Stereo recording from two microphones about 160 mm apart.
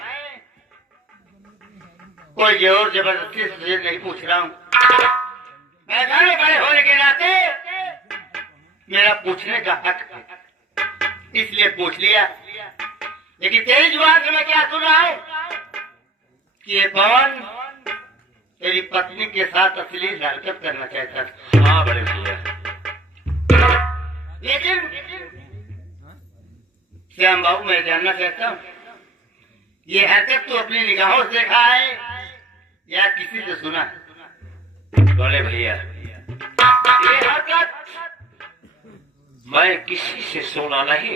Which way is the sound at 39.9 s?
45° right (ahead or behind).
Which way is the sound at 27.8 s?
10° left (ahead or behind).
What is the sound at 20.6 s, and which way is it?
A man's voice, 45° right (ahead or behind).